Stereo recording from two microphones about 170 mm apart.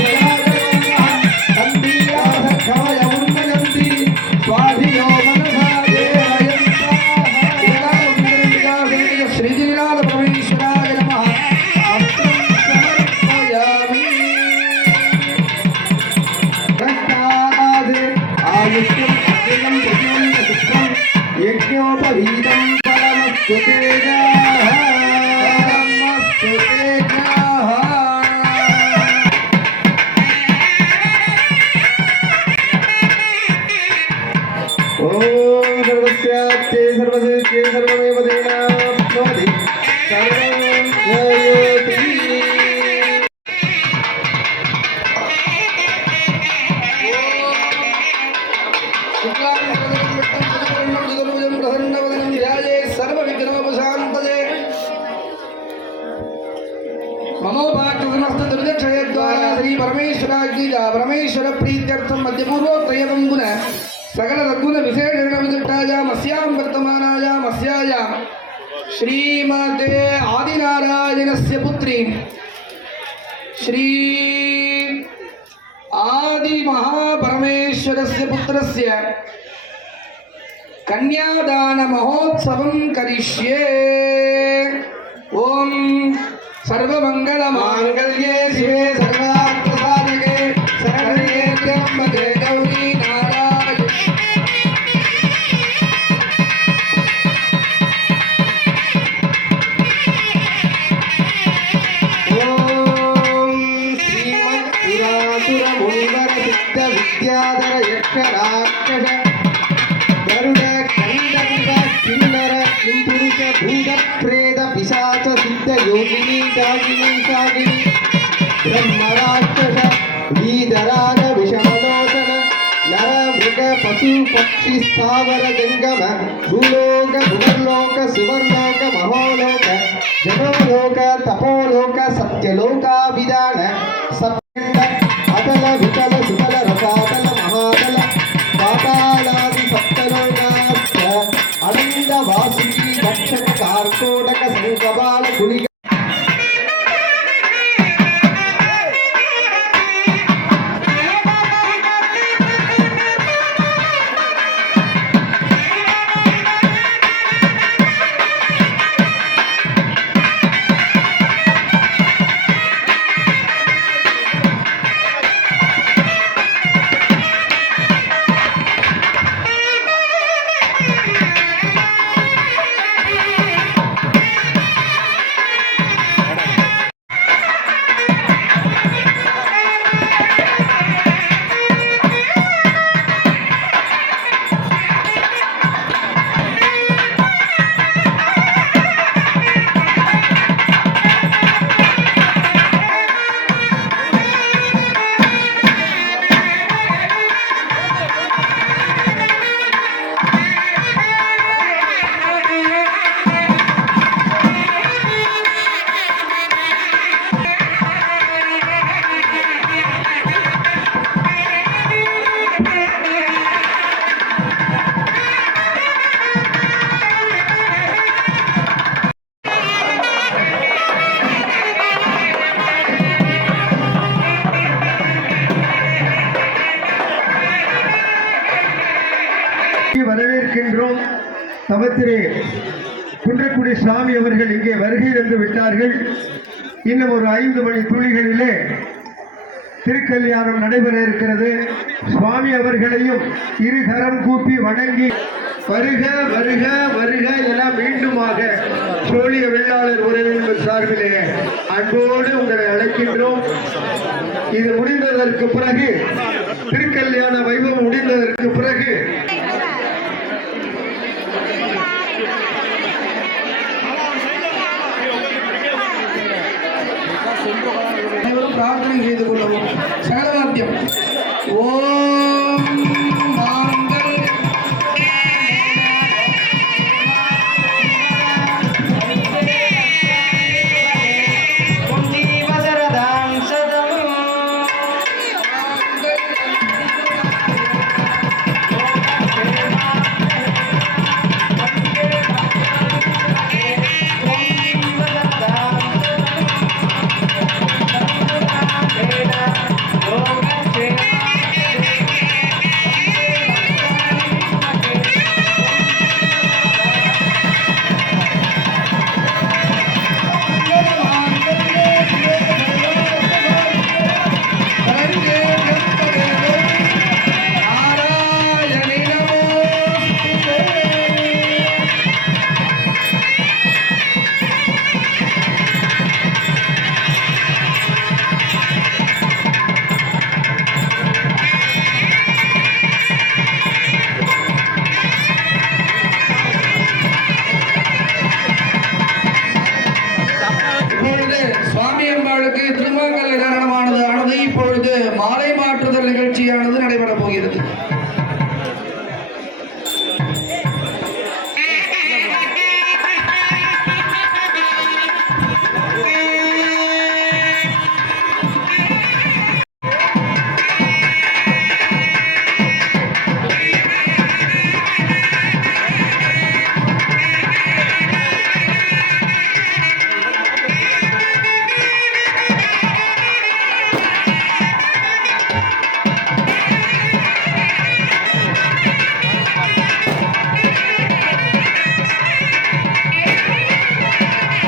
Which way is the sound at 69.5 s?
50° left (ahead or behind).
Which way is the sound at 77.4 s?
50° left (ahead or behind).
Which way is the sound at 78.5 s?
50° left (ahead or behind).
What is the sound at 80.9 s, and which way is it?
Speech, 55° left (ahead or behind).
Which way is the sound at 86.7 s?
50° left (ahead or behind).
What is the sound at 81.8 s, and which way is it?
Speech, 25° left (ahead or behind).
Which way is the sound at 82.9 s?
50° left (ahead or behind).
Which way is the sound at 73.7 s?
50° left (ahead or behind).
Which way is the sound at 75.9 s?
55° left (ahead or behind).